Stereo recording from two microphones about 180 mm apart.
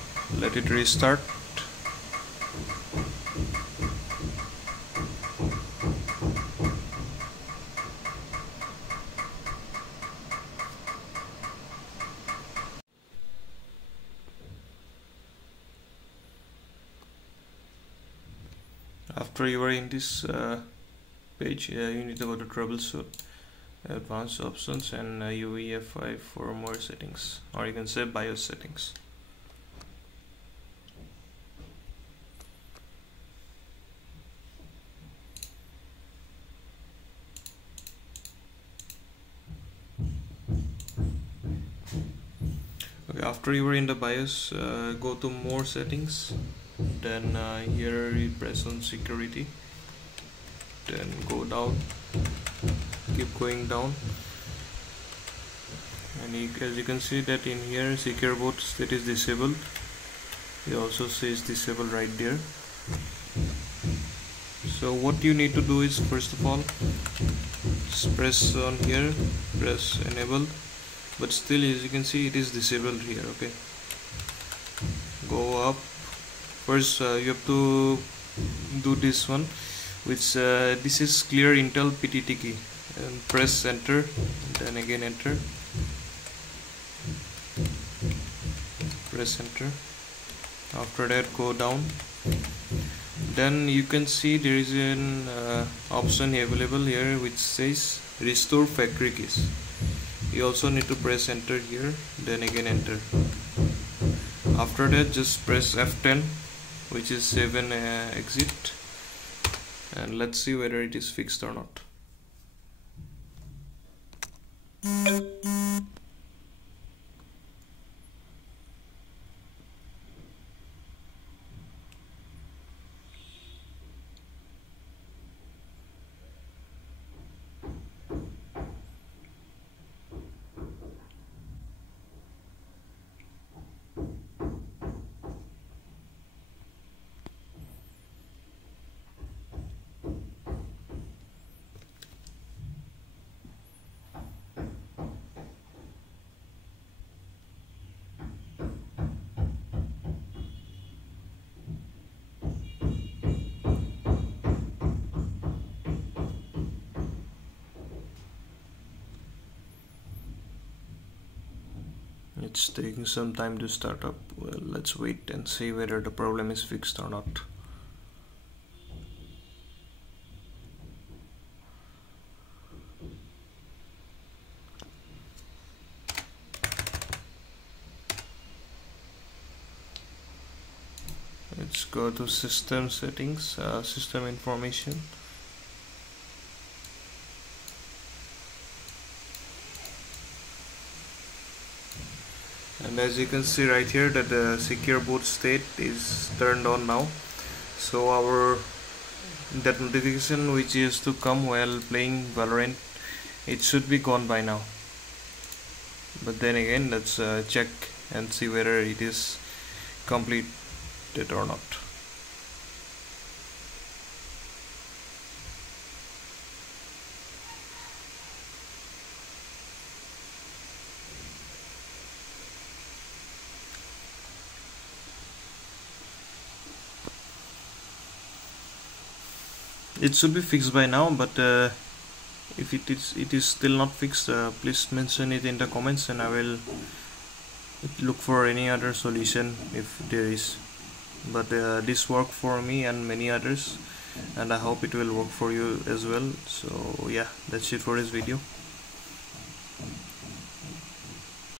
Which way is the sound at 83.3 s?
5° left (ahead or behind).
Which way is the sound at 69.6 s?
5° left (ahead or behind).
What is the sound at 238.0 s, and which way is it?
Speech, centre (ahead or behind).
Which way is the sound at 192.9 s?
5° left (ahead or behind).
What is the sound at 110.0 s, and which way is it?
Speech, 5° left (ahead or behind).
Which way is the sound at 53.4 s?
10° left (ahead or behind).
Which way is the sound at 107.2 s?
10° left (ahead or behind).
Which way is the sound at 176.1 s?
60° left (ahead or behind).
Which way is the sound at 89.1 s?
15° left (ahead or behind).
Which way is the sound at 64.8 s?
Centre (ahead or behind).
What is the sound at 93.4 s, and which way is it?
Speech, 5° left (ahead or behind).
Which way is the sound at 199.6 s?
Centre (ahead or behind).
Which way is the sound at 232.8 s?
5° right (ahead or behind).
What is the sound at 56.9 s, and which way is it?
Speech, 5° left (ahead or behind).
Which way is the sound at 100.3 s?
5° left (ahead or behind).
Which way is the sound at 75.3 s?
Centre (ahead or behind).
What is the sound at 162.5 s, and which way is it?
Speech, 5° right (ahead or behind).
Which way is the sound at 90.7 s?
5° left (ahead or behind).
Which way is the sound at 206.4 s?
5° right (ahead or behind).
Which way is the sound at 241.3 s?
5° left (ahead or behind).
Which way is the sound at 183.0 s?
Centre (ahead or behind).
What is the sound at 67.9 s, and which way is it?
Speech, 5° left (ahead or behind).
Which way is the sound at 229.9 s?
5° right (ahead or behind).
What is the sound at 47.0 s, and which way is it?
Speech, 5° right (ahead or behind).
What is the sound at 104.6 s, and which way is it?
Speech, 5° left (ahead or behind).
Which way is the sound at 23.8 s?
5° right (ahead or behind).